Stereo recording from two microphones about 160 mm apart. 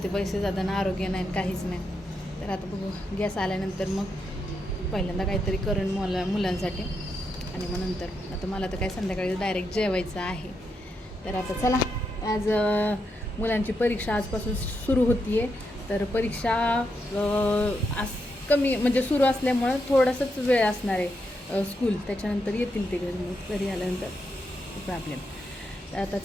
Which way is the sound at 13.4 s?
10° left (ahead or behind).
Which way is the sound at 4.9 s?
5° left (ahead or behind).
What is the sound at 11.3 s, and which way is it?
A woman's voice, 15° left (ahead or behind).